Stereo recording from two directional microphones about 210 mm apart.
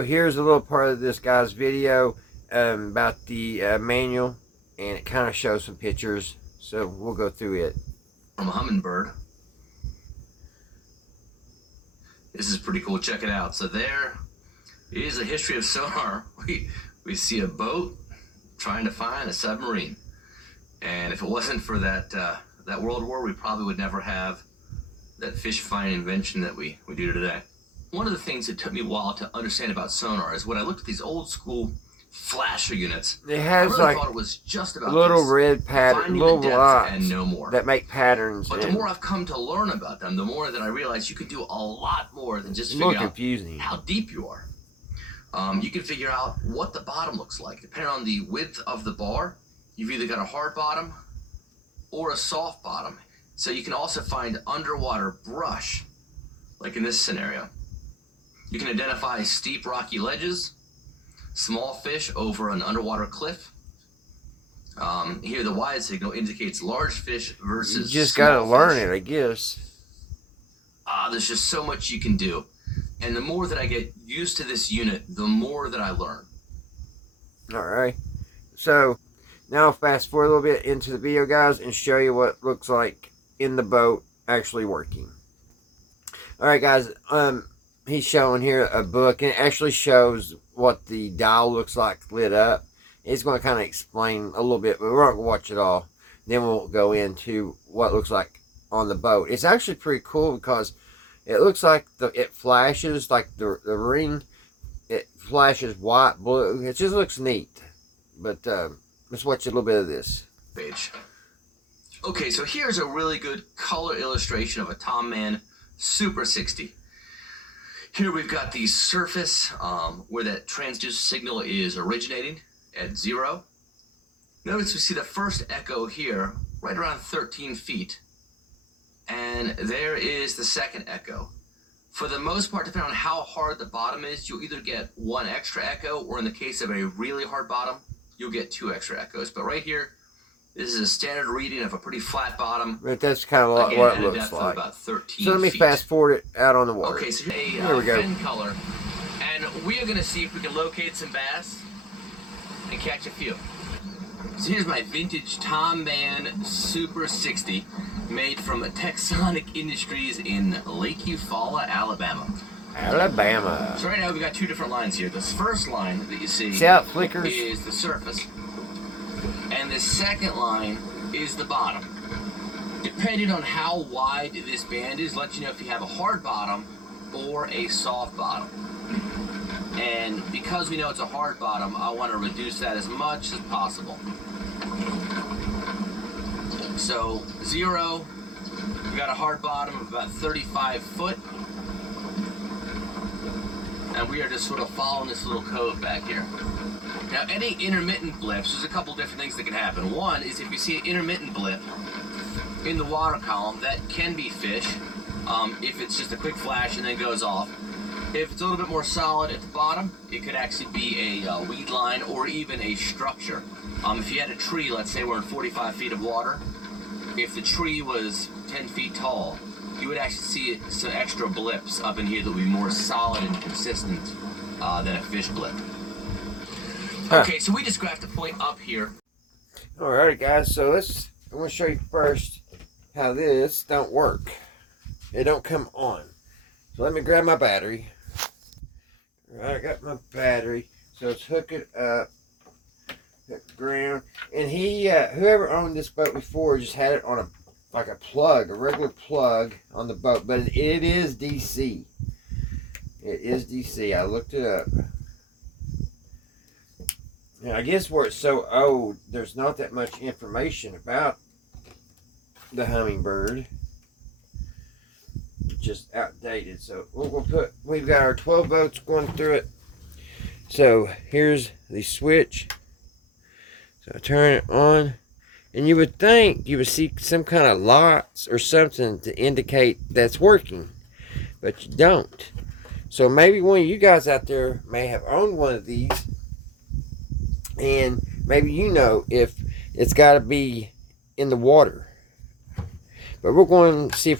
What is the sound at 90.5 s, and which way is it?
Speech, 10° left (ahead or behind).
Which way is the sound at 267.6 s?
35° left (ahead or behind).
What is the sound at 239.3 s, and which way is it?
Speech, 35° left (ahead or behind).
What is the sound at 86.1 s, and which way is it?
Speech, 15° left (ahead or behind).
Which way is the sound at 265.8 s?
25° left (ahead or behind).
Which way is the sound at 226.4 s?
Centre (ahead or behind).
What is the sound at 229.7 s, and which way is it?
Speech, 25° left (ahead or behind).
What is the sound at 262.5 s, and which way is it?
Speech, 35° left (ahead or behind).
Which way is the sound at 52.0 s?
Centre (ahead or behind).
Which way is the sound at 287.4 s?
30° left (ahead or behind).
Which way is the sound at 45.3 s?
Centre (ahead or behind).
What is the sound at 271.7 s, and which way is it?
Speech, 30° left (ahead or behind).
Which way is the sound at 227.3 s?
Centre (ahead or behind).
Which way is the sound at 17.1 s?
Centre (ahead or behind).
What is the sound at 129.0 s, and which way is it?
Speech, centre (ahead or behind).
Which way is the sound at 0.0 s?
15° left (ahead or behind).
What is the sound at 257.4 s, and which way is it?
Speech, 30° left (ahead or behind).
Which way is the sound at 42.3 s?
Centre (ahead or behind).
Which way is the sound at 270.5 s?
30° left (ahead or behind).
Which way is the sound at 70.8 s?
Centre (ahead or behind).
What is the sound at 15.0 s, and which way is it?
Speech, centre (ahead or behind).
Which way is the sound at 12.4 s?
Centre (ahead or behind).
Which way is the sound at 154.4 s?
Centre (ahead or behind).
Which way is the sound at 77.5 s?
10° left (ahead or behind).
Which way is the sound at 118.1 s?
Centre (ahead or behind).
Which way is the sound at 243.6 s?
30° left (ahead or behind).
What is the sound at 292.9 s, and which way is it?
Speech, 25° left (ahead or behind).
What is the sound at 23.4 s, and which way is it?
Speech, centre (ahead or behind).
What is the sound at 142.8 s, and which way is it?
Speech, 15° left (ahead or behind).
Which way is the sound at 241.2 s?
35° left (ahead or behind).